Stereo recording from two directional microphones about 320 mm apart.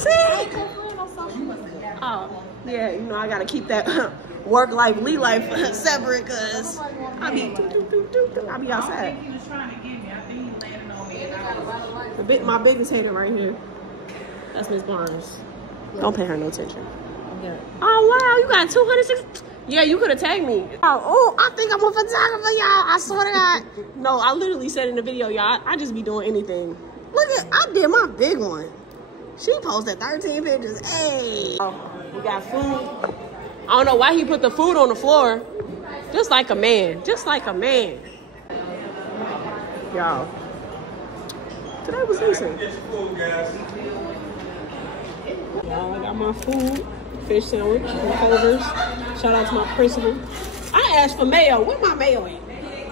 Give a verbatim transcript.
Oh, yeah, you know, I gotta keep that work life, Lee life separate, cause I be, I be outside. He was trying to get me. I think he landed on me. And I was... the bit, my biggest hater right here. That's Miss Barnes. Yeah. Don't pay her no attention. Yeah. Oh wow, you got two hundred sixty. Yeah, you could have tagged me. Oh, oh, I think I'm a photographer, y'all. I swear to God. No, I literally said in the video, y'all, I just be doing anything. Look at, I did my big one. She posted thirteen pictures. Hey. Oh, we got food. I don't know why he put the food on the floor. Just like a man. Just like a man. Y'all. Today was decent. Y'all, I got my food. Fish sandwich from Culver's. Shout out to my principal. I asked for mayo. Where my mayo at?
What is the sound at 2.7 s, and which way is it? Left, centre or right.
A man's voice, centre.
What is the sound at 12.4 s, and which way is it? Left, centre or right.
A woman's voice, centre.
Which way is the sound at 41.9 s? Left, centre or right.
Centre.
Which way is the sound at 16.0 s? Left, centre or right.
Centre.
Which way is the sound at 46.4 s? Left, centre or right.
Centre.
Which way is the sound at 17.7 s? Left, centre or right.
Centre.